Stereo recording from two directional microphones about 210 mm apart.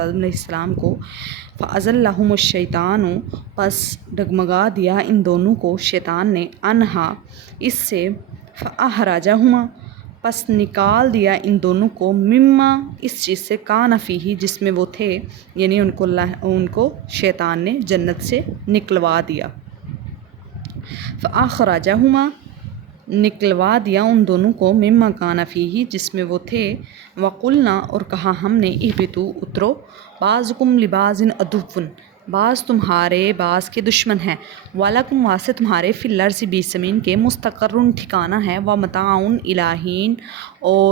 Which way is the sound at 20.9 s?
55° right (ahead or behind).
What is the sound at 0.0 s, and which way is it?
Speech, 55° right (ahead or behind).